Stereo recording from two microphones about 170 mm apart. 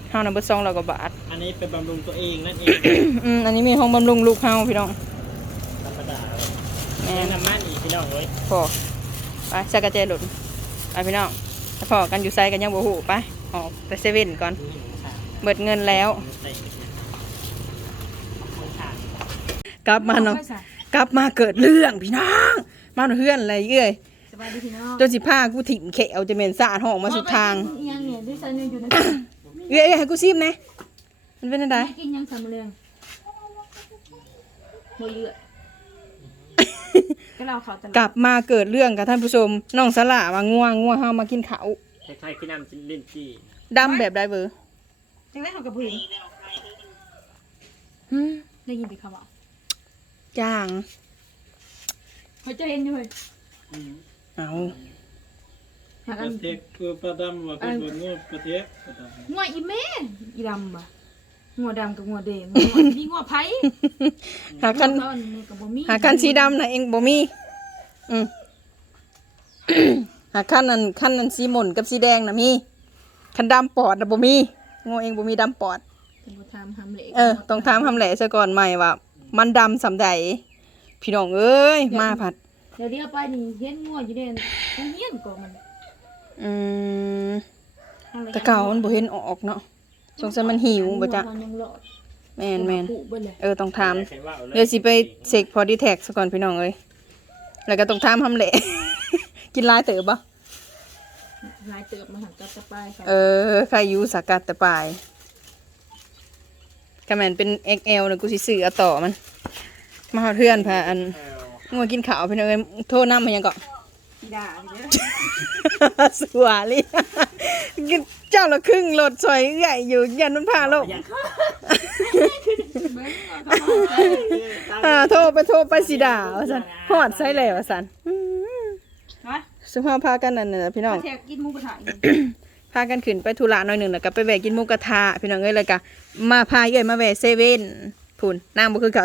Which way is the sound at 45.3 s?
50° left (ahead or behind).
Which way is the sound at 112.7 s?
30° left (ahead or behind).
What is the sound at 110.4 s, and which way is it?
Speech, centre (ahead or behind).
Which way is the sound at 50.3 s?
20° left (ahead or behind).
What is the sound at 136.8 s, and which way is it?
Speech, 15° left (ahead or behind).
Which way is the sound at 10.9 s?
5° left (ahead or behind).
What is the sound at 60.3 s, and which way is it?
Speech, 15° left (ahead or behind).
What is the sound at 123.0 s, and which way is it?
Speech, 20° left (ahead or behind).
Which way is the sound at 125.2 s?
15° right (ahead or behind).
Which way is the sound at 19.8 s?
10° left (ahead or behind).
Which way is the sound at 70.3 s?
20° left (ahead or behind).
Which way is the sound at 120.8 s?
15° right (ahead or behind).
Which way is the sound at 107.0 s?
20° left (ahead or behind).